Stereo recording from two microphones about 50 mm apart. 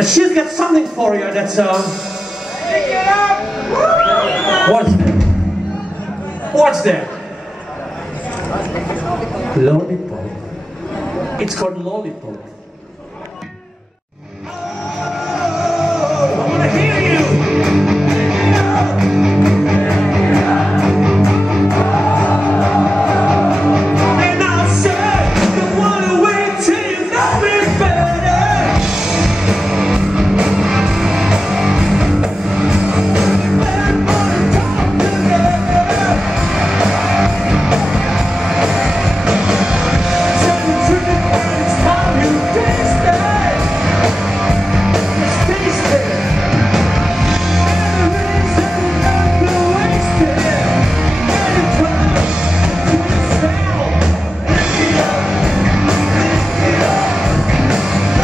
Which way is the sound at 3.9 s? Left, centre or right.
Left.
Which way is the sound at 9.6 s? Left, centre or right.
Centre.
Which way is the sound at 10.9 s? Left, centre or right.
Centre.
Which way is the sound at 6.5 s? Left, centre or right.
Centre.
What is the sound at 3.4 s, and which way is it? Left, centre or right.
Music, centre.